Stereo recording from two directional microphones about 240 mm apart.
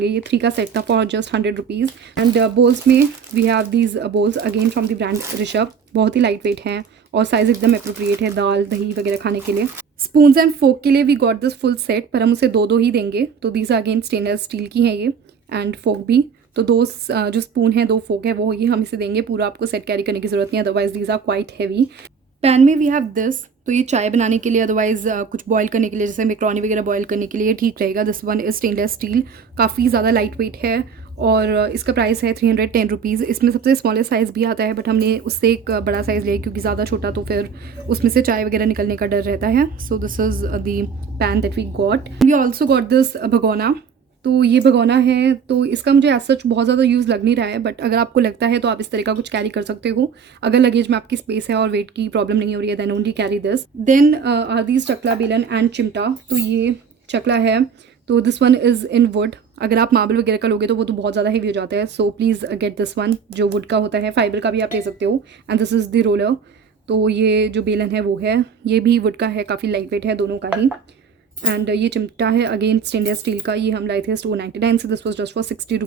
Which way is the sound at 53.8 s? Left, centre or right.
Right.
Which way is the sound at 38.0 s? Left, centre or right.
Right.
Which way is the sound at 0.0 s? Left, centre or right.
Right.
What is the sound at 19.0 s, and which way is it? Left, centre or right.
Speech, right.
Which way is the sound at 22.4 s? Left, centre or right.
Right.